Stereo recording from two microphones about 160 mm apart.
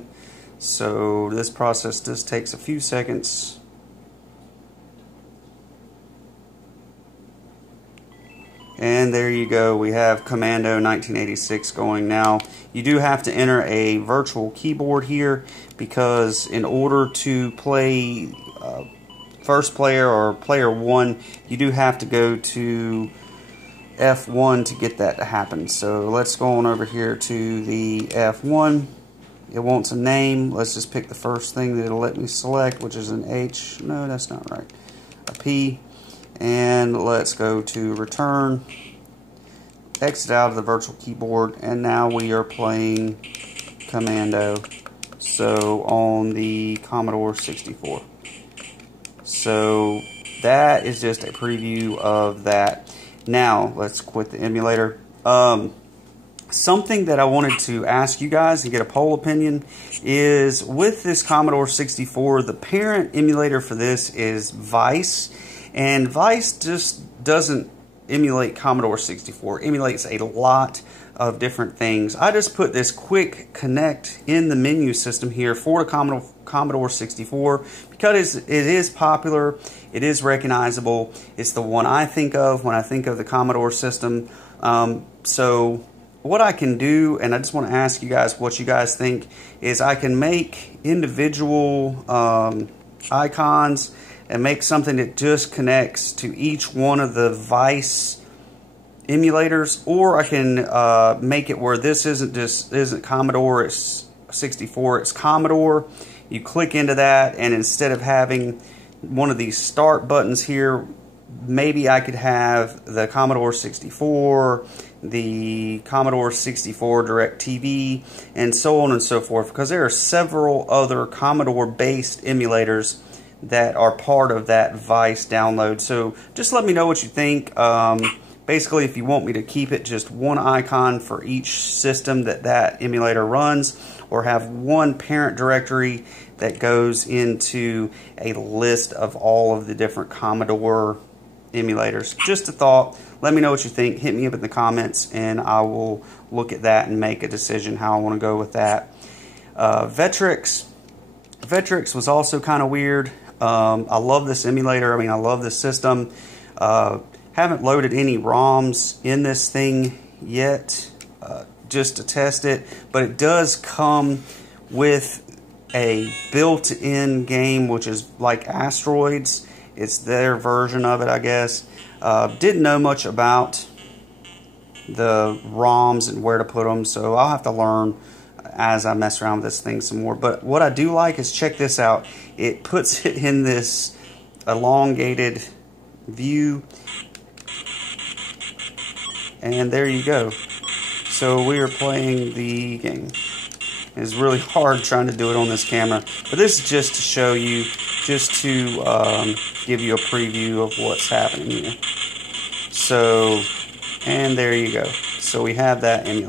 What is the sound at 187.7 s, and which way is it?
Printer, 10° right (ahead or behind).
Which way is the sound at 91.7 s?
10° right (ahead or behind).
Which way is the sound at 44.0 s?
25° right (ahead or behind).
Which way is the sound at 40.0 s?
20° right (ahead or behind).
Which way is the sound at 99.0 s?
5° right (ahead or behind).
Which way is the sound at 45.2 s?
10° right (ahead or behind).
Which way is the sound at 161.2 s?
5° right (ahead or behind).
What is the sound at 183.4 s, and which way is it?
Speech, 5° right (ahead or behind).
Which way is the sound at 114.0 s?
10° right (ahead or behind).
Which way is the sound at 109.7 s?
10° right (ahead or behind).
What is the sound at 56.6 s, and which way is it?
Speech, 10° right (ahead or behind).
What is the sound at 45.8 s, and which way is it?
Speech, 15° right (ahead or behind).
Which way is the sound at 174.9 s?
Centre (ahead or behind).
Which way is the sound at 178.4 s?
5° right (ahead or behind).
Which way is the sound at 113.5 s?
15° left (ahead or behind).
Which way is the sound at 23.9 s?
20° right (ahead or behind).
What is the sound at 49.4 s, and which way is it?
Speech, 10° right (ahead or behind).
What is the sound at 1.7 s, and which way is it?
Speech, 15° left (ahead or behind).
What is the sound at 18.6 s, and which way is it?
Alarm clock, centre (ahead or behind).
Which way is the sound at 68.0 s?
5° right (ahead or behind).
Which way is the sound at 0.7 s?
5° right (ahead or behind).